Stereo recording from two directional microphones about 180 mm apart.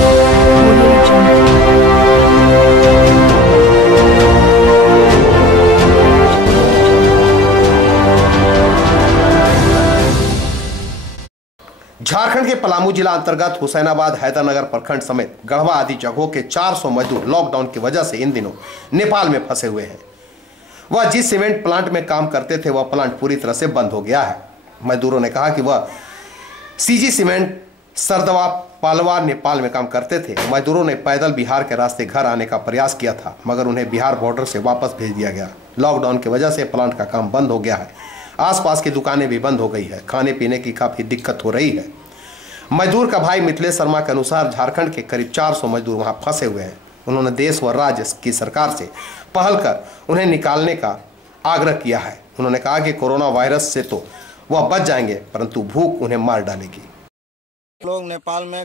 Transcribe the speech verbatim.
झारखंड के पलामू जिला अंतर्गत हुसैनाबाद, हैदरनगर प्रखंड समेत गढ़वा आदि जगहों के चार सौ मजदूर लॉकडाउन की वजह से इन दिनों नेपाल में फंसे हुए हैं। वह जिस सीमेंट प्लांट में काम करते थे वह प्लांट पूरी तरह से बंद हो गया है। मजदूरों ने कहा कि वह सीजी सीमेंट सरदवा पालवा नेपाल में काम करते थे। मजदूरों ने पैदल बिहार के रास्ते घर आने का प्रयास किया था मगर उन्हें बिहार बॉर्डर से वापस भेज दिया गया। लॉकडाउन की वजह से प्लांट का काम बंद हो गया है। आसपास की दुकानें भी बंद हो गई है। खाने पीने की काफी दिक्कत हो रही है। मजदूर का भाई मिथिलेश शर्मा के अनुसार झारखंड के करीब चार सौ मजदूर वहां फंसे हुए हैं। उन्होंने देश व राज्य की सरकार से पहल कर उन्हें निकालने का आग्रह किया है। उन्होंने कहा कि कोरोना वायरस से तो वह बच जाएंगे परंतु भूख उन्हें मार डालेगी। लोग नेपाल में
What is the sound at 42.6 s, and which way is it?
Speech, 5° right (ahead or behind).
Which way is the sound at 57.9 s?
40° right (ahead or behind).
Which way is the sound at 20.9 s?
5° right (ahead or behind).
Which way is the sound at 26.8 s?
5° right (ahead or behind).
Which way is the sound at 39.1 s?
5° right (ahead or behind).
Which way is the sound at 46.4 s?
20° right (ahead or behind).